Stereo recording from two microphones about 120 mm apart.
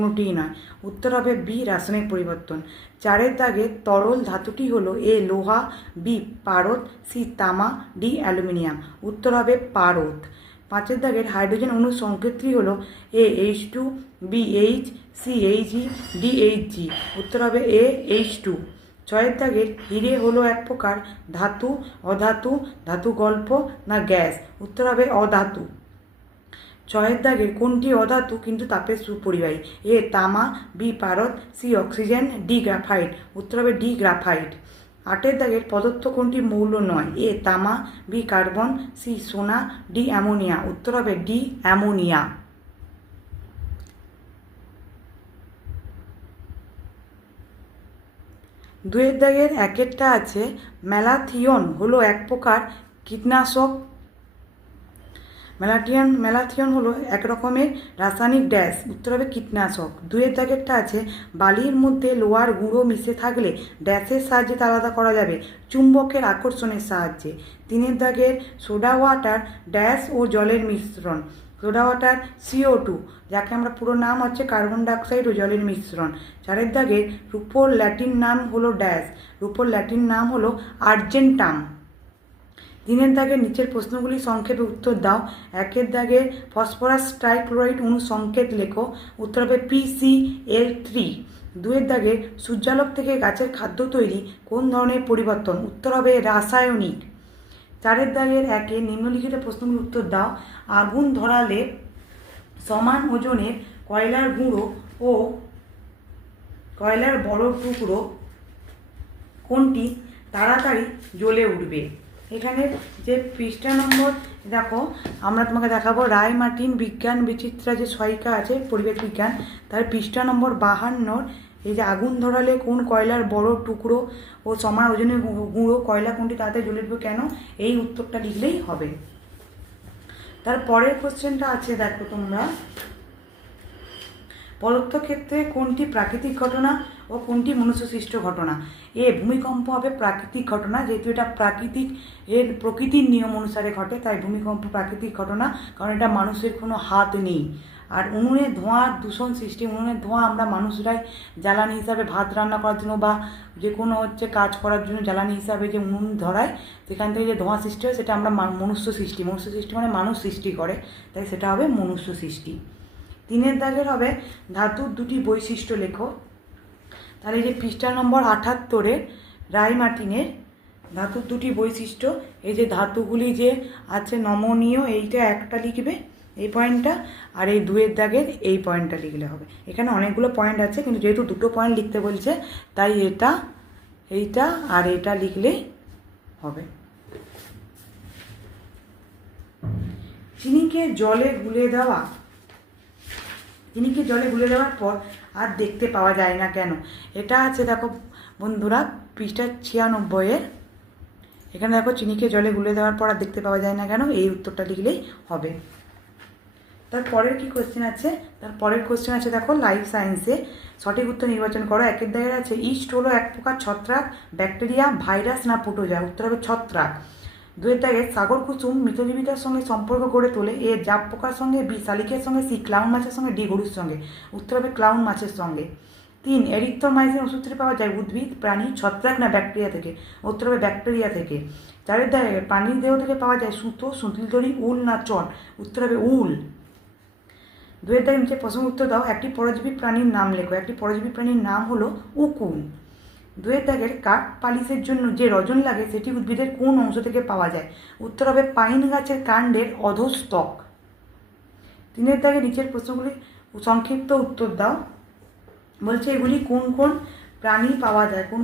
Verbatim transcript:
কোনোটিই নয়। উত্তর হবে বি, রাসায়নিক পরিবর্তন। চারের দাগে তরল ধাতুটি হলো এ লোহা, বি পারদ, সি তামা, ডি অ্যালুমিনিয়াম। উত্তর হবে পারদ। পাঁচের দাগের হাইড্রোজেন অণু সংকেতটি হলো A H two, B H, C এইচই, D Hg. উত্তর হবে এ এইচ টু। ছয়ের দাগের হিরে হলো এক প্রকার ধাতু, অধাতু, ধাতু গল্প না গ্যাস। উত্তর হবে অধাতু। ছয়ের দাগের কোনটি অধাতু কিন্তু তাপের সুপরিবাহী? এ তামা, বি পারদ, সি অক্সিজেন, ডি গ্রাফাইট। উত্তর হবে ডি গ্রাফাইট। আটের দাগের পদার্থ কোনটি মৌল নয়? এ তামা, বি কার্বন, সি সোনা, ডি অ্যামোনিয়া। উত্তর হবে ডি অ্যামোনিয়া। দুয়ের দাগের একেরটা আছে ম্যালাথিয়ন হলো এক প্রকার কীটনাশক। ম্যালাথিয়ন ম্যালাথিয়ন হলো এক রকমের রাসায়নিক ড্যাশ। উত্তর হবে কীটনাশক। দুয়ের দাগেরটা আছে বালির মধ্যে লোহার গুঁড়ো মিশে থাকলে ড্যাশের সাহায্যে তা আলাদা করা যাবে? চুম্বকের আকর্ষণের সাহায্যে। তিনের দাগের সোডা ওয়াটার ড্যাশ ও জলের মিশ্রণ। সোডা ওয়াটার সিও টু, যাকে আমরা পুরো নাম হচ্ছে কার্বন ডাইঅক্সাইড ও জলের মিশ্রণ। চারের দাগের রূপোর ল্যাটিন নাম হলো ড্যাশ। রূপোর ল্যাটিন নাম হলো আর্জেন্টাম। তিনের দাগের নিচের প্রশ্নগুলি সংক্ষেপে উত্তর দাও। একের দাগের ফসফরাস ট্রাইক্লোরাইড অণু সংকেত লেখো। উত্তর হবে পি সি এল থ্রি। দুয়ের দাগের সূর্যালোক থেকে গাছের খাদ্য তৈরি কোন ধরনের পরিবর্তন? উত্তর হবে রাসায়নিক। চারের দাগের একে নিম্নলিখিত প্রশ্নগুলির উত্তর দাও। আগুন ধরালে সমান ওজনের কয়লার গুঁড়ো ও কয়লার বড় টুকরো কোনটি তাড়াতাড়ি জ্বলে উঠবে? এখানে যে পৃষ্ঠা নম্বর দেখো, আমরা তোমাকে দেখাবো রায় মার্টিন বিজ্ঞান বিচিত্রা যে সহায়িকা আছে পরিবেশ বিজ্ঞান, তার পৃষ্ঠা নম্বর বাহান্নর এই যে আগুন ধরালে কোন কয়লার বড় টুকরো ও সমান ওজনের গুঁড়ো কয়লা কোনটি তাড়াতাড়ি জ্বলে উঠবে কেন, এই উত্তরটা লিখলেই হবে। তার পরের কোশ্চেনটা আছে দেখো তোমরা, পদার্থ ক্ষেত্রে কোনটি প্রাকৃতিক ঘটনা ও কোনটি মনুষ্যসৃষ্ট ঘটনা? এ ভূমিকম্প হবে প্রাকৃতিক ঘটনা, যেহেতু এটা প্রাকৃতিক এর প্রকৃতির নিয়ম অনুসারে ঘটে তাই ভূমিকম্প প্রাকৃতিক ঘটনা, কারণ এটা মানুষের কোনো হাত নেই। আর উনুনে ধোঁয়ার দূষণ সৃষ্টি, উনুনের ধোঁয়া আমরা মানুষরাই জ্বালানি হিসাবে ভাত রান্না করার জন্য বা যে কোনো হচ্ছে কাজ করার জন্য জ্বালানি হিসাবে যে উনুন ধরায় সেখান থেকে যে ধোঁয়া সৃষ্টি হয় সেটা আমরা মনুষ্য সৃষ্টি, মনুষ্য সৃষ্টি মানে মানুষ সৃষ্টি করে, তাই সেটা হবে মনুষ্য সৃষ্টি। তিনের দাগের হবে ধাতুর দুটি বৈশিষ্ট্য লেখো। তাহলে এই যে পৃষ্ঠা নম্বর আটাত্তরের রায় মার্টিনের ধাতুর দুটি বৈশিষ্ট্য, এই যে ধাতুগুলি যে আছে নমনীয়, এইটা একটা লিখবে এই পয়েন্টটা, আর এই দুয়ের দাগের এই পয়েন্টটা লিখলে হবে। এখানে অনেকগুলো পয়েন্ট আছে কিন্তু যেহেতু দুটো পয়েন্ট লিখতে বলছে তাই এটা এইটা আর এটা লিখলেই হবে। চিনিকে জলে গুলে দেওয়া চিনিকে জলে গুলে দেওয়ার পর আর দেখতে পাওয়া যায় না কেন? এটা আছে দেখো বন্ধুরা পৃষ্ঠা ছিয়ানব্বইয়ের, এখানে দেখো চিনিকে জলে গুলে দেওয়ার পর আর দেখতে পাওয়া যায় না কেন, এই উত্তরটা লিখলেই হবে। তারপরের কি কোশ্চেন আছে? তারপরের কোশ্চেন আছে দেখো লাইফ সায়েন্সে, সঠিক উত্তর নির্বাচন করো। একের দাগের আছে ইস্ট হলো এক প্রকার ছত্রাক, ব্যাকটেরিয়া, ভাইরাস না প্রোটোজোয়া? উত্তর হবে ছত্রাক। দুয়ের দাগের সাগর কুসুম মৃতজীবিতার সঙ্গে সম্পর্ক গড়ে তোলে। এ জাপ পোকার সঙ্গে, বি শালিকের সঙ্গে, সি ক্লাউন মাছের সঙ্গে, ডি গরুর সঙ্গে? উত্তর হবে ক্লাউন মাছের সঙ্গে। তিন এরিথ্রোমাইসিন ওষুধ থেকে পাওয়া যায় উদ্ভিদ, প্রাণী, ছত্রাক না ব্যাকটেরিয়া থেকে? উত্তর হবে ব্যাকটেরিয়া থেকে। চারের দাগে প্রাণীর দেহ থেকে পাওয়া যায় সুতো, সুতিল দড়ি, উল না চট? উত্তর হবে উল। দুয়ের দাগে নিচে প্রশ্ন উত্তর দাও। একটি পরজীবী প্রাণীর নাম লেখো। একটি পরজীবী প্রাণীর নাম হলো উকুন। দুয়ের দাগের কাঠ পালিশের জন্য যে রজন লাগে সেটি উদ্ভিদের কোন অংশ থেকে পাওয়া যায়? উত্তর হবে পাইন গাছের কাণ্ডের অধস্তক। তিনের দাগে নিচের প্রশ্নগুলি সংক্ষিপ্ত উত্তর দাও। বলছে এগুলি কোন কোন প্রাণী পাওয়া যায়, কোন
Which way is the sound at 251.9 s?
35° left (ahead or behind).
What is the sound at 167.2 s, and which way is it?
Speech, 30° left (ahead or behind).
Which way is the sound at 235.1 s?
35° left (ahead or behind).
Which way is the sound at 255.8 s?
40° left (ahead or behind).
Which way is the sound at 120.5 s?
40° left (ahead or behind).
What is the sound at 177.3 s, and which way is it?
A woman's voice, 40° left (ahead or behind).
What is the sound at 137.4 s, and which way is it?
A man's voice, 45° left (ahead or behind).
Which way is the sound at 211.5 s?
35° left (ahead or behind).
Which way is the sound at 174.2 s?
55° left (ahead or behind).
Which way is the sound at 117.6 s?
30° left (ahead or behind).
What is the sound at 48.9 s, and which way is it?
A woman's voice, 35° left (ahead or behind).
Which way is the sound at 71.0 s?
40° left (ahead or behind).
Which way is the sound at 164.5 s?
35° left (ahead or behind).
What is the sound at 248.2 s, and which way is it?
Speech, 30° left (ahead or behind).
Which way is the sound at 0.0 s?
40° left (ahead or behind).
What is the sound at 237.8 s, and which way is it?
Speech, 35° left (ahead or behind).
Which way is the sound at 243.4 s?
35° left (ahead or behind).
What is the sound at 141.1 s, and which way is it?
A woman's voice, 40° left (ahead or behind).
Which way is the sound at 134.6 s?
50° left (ahead or behind).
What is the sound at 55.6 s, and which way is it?
A woman's voice, 35° left (ahead or behind).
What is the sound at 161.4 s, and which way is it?
Speech, 45° left (ahead or behind).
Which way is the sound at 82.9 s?
30° left (ahead or behind).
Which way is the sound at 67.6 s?
35° left (ahead or behind).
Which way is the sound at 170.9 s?
55° left (ahead or behind).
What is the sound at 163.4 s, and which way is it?
A woman's voice, 30° left (ahead or behind).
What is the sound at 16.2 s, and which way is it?
A woman's voice, 40° left (ahead or behind).